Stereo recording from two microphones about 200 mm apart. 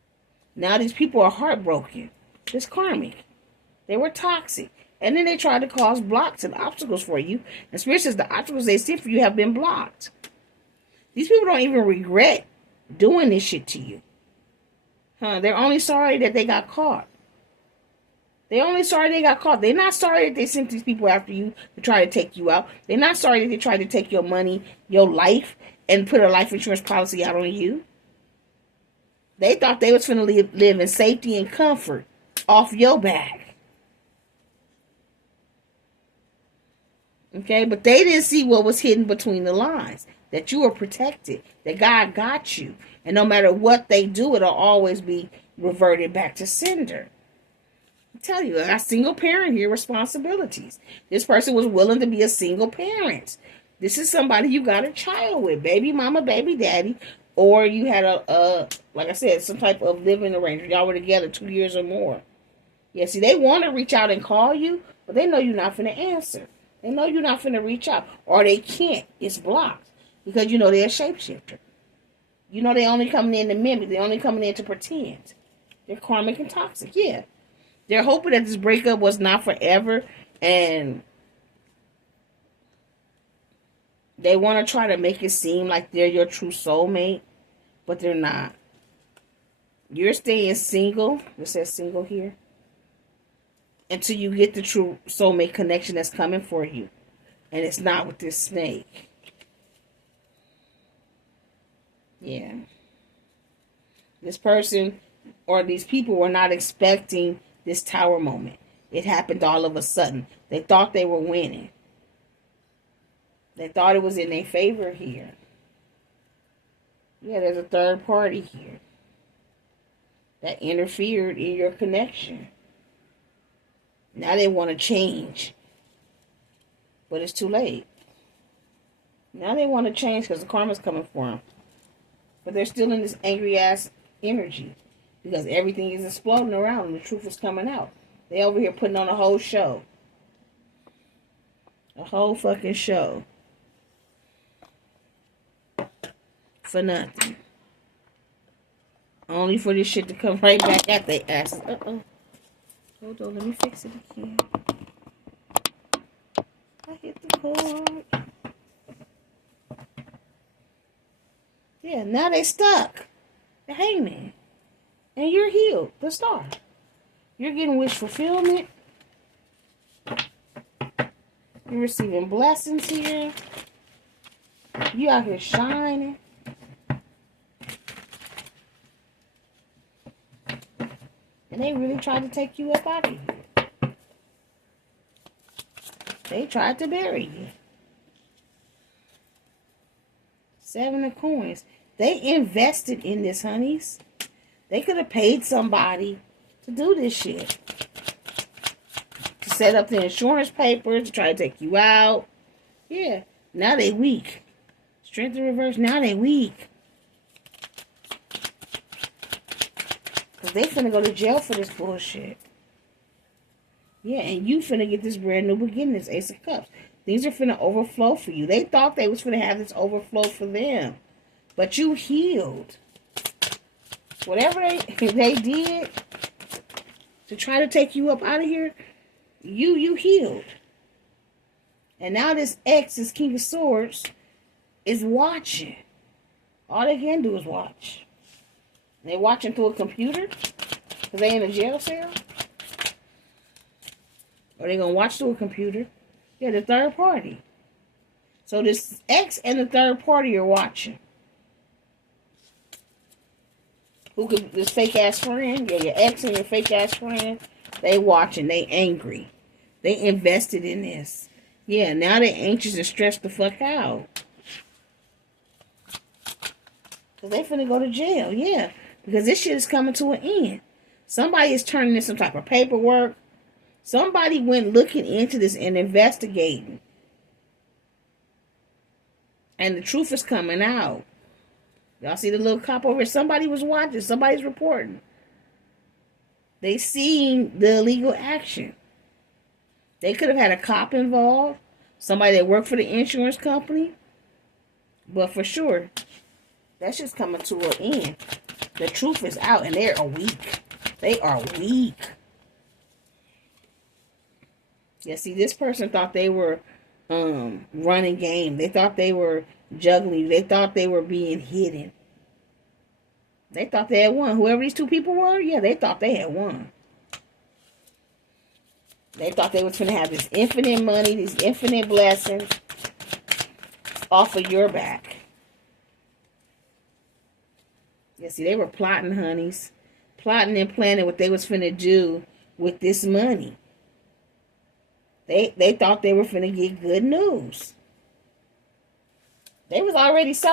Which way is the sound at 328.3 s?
50° right (ahead or behind).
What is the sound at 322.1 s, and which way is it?
Shuffling cards, 20° right (ahead or behind).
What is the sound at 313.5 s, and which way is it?
Speech, 45° right (ahead or behind).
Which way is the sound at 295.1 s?
45° right (ahead or behind).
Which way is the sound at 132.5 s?
50° right (ahead or behind).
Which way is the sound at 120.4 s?
50° right (ahead or behind).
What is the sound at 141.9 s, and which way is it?
Speech, 45° right (ahead or behind).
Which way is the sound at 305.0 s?
45° right (ahead or behind).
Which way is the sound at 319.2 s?
45° right (ahead or behind).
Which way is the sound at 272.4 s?
45° right (ahead or behind).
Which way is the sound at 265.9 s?
20° right (ahead or behind).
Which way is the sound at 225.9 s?
20° right (ahead or behind).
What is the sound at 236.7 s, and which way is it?
Speech, 40° right (ahead or behind).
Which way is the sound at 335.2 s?
45° right (ahead or behind).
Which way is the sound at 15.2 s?
50° right (ahead or behind).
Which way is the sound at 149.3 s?
50° right (ahead or behind).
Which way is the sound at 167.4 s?
45° right (ahead or behind).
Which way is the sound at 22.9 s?
55° right (ahead or behind).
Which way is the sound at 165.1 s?
50° right (ahead or behind).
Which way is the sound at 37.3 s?
55° right (ahead or behind).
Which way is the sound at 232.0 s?
45° right (ahead or behind).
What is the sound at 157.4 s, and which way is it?
Speech, 45° right (ahead or behind).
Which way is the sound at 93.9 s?
55° right (ahead or behind).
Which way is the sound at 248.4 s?
40° right (ahead or behind).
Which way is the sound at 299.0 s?
50° right (ahead or behind).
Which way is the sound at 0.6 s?
50° right (ahead or behind).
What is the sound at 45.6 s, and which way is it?
Speech, 55° right (ahead or behind).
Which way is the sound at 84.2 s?
50° right (ahead or behind).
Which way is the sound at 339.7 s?
40° right (ahead or behind).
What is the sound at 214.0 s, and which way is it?
Speech, 45° right (ahead or behind).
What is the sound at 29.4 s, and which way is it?
A woman's voice, 50° right (ahead or behind).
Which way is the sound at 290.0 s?
45° right (ahead or behind).